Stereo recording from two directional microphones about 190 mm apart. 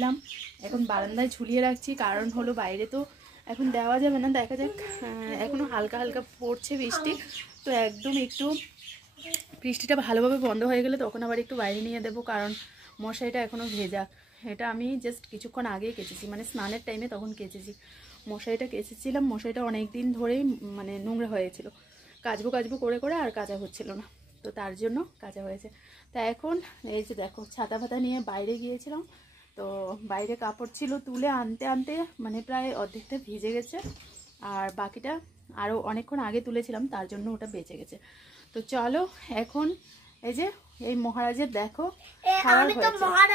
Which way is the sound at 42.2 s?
15° right (ahead or behind).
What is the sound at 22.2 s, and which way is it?
Speech, 5° right (ahead or behind).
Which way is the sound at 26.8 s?
25° left (ahead or behind).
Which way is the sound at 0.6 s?
20° right (ahead or behind).